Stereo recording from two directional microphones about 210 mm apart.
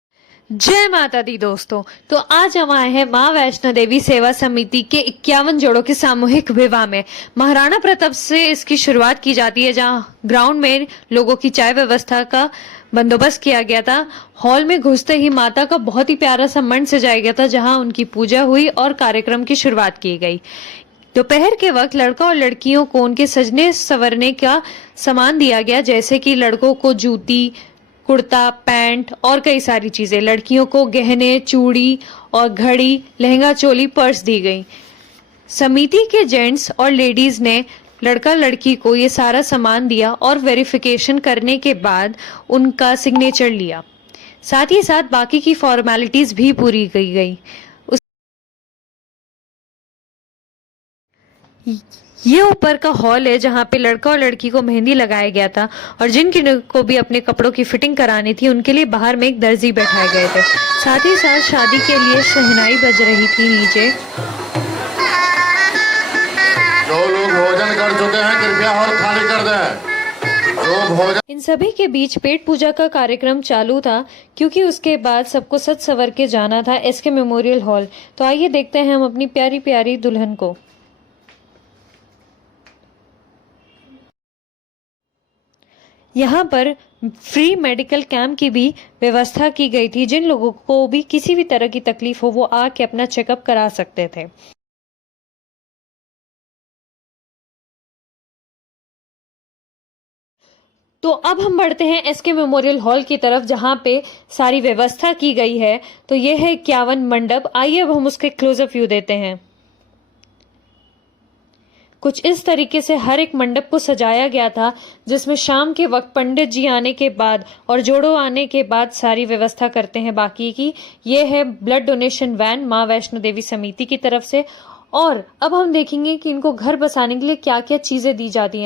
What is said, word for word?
जय माता दी दोस्तों, तो आज हम आए हैं माँ वैष्णो देवी सेवा समिति के इक्यावन जोड़ों के सामूहिक विवाह में। महाराणा प्रताप से इसकी शुरुआत की जाती है, जहाँ ग्राउंड में लोगों की चाय व्यवस्था का बंदोबस्त किया गया था। हॉल में घुसते ही माता का बहुत ही प्यारा सा मंच सजाया गया था, जहाँ उनकी पूजा हुई और कार्यक्रम की शुरुआत की गई। दोपहर के वक्त लड़का और लड़कियों को उनके सजने संवरने का सामान दिया गया, जैसे कि लड़कों को जूती, कुर्ता, पैंट और कई सारी चीजें। लड़कियों को गहने, चूड़ी और घड़ी, लहंगा, चोली, पर्स दी गई। समिति के जेंट्स और लेडीज ने लड़का लड़की को ये सारा सामान दिया और वेरिफिकेशन करने के बाद उनका सिग्नेचर लिया। साथ ही साथ बाकी की फॉर्मेलिटीज भी पूरी की गई। ये ऊपर का हॉल है, जहाँ पे लड़का और लड़की को मेहंदी लगाया गया था, और जिन को भी अपने कपड़ों की फिटिंग करानी थी उनके लिए बाहर में एक दर्जी बैठाए गए थे। साथ ही साथ शादी के लिए शहनाई बज रही थी नीचे। जो लोग भोजन कर चुके हैं कृपया हॉल खाली कर दें। इन सभी के बीच पेट पूजा का कार्यक्रम चालू था, क्योंकि उसके बाद सबको सज संवर के जाना था एसके मेमोरियल हॉल। तो आइए देखते हैं हम अपनी प्यारी प्यारी दुल्हन को। यहाँ पर फ्री मेडिकल कैंप की भी व्यवस्था की गई थी। जिन लोगों को भी किसी भी तरह की तकलीफ हो वो आके अपना चेकअप करा सकते थे। तो अब हम बढ़ते हैं एसके मेमोरियल हॉल की तरफ, जहाँ पे सारी व्यवस्था की गई है। तो ये है इक्यावन मंडप। आइए अब हम उसके क्लोजअप व्यू देते हैं। कुछ इस तरीके से हर एक मंडप को सजाया गया था, जिसमें शाम के वक्त पंडित जी आने के बाद और जोड़ों आने के बाद सारी व्यवस्था करते हैं बाकी की। ये है ब्लड डोनेशन वैन माँ वैष्णो देवी समिति की तरफ से। और अब हम देखेंगे कि इनको घर बसाने के लिए क्या क्या चीजें दी जाती हैं।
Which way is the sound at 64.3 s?
Centre (ahead or behind).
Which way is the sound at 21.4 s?
40° left (ahead or behind).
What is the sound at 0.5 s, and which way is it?
A woman's voice, 35° left (ahead or behind).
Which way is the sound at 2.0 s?
30° left (ahead or behind).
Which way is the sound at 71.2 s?
40° left (ahead or behind).